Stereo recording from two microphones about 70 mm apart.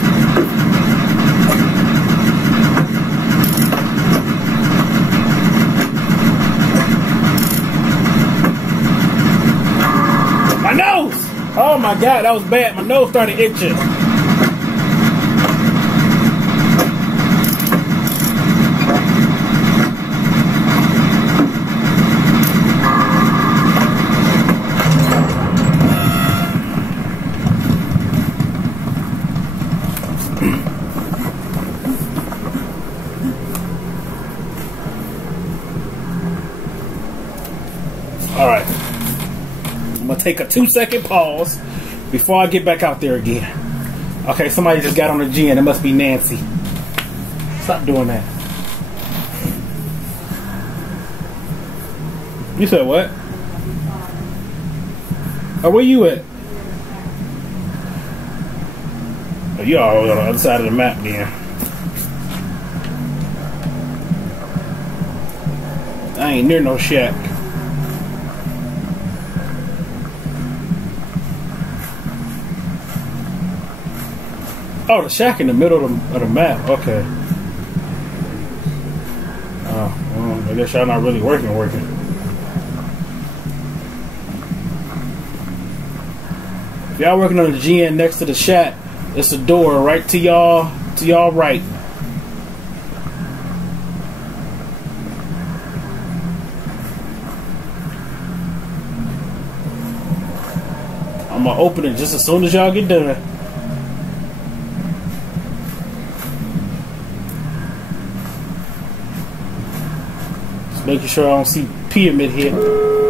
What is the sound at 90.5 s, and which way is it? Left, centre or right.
Speech, centre.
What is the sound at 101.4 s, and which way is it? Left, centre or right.
Speech, centre.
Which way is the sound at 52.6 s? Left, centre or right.
Centre.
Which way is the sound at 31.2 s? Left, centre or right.
Right.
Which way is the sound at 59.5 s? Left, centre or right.
Centre.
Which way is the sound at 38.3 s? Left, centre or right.
Centre.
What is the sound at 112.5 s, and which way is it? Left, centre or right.
Speech, right.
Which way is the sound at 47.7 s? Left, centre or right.
Centre.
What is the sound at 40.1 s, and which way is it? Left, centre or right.
Speech, right.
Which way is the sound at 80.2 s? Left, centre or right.
Centre.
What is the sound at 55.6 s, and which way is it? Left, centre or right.
A man's voice, centre.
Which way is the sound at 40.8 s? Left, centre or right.
Centre.